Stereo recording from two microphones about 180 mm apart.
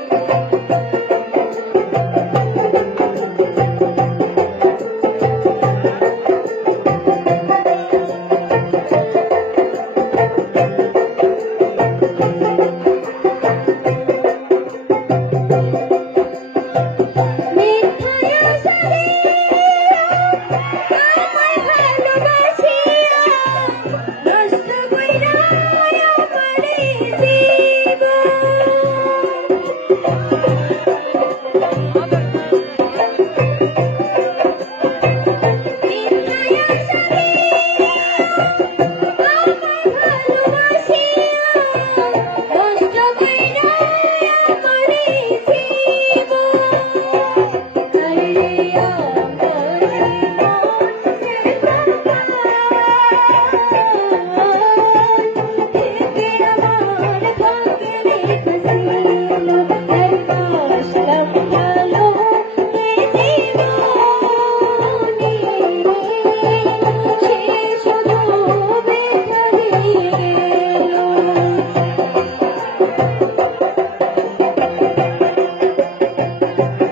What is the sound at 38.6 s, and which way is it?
Music, 30° right (ahead or behind).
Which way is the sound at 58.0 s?
40° right (ahead or behind).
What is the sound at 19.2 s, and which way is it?
Music, 35° right (ahead or behind).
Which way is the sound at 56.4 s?
40° right (ahead or behind).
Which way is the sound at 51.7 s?
40° right (ahead or behind).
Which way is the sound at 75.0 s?
40° right (ahead or behind).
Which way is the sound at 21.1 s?
30° right (ahead or behind).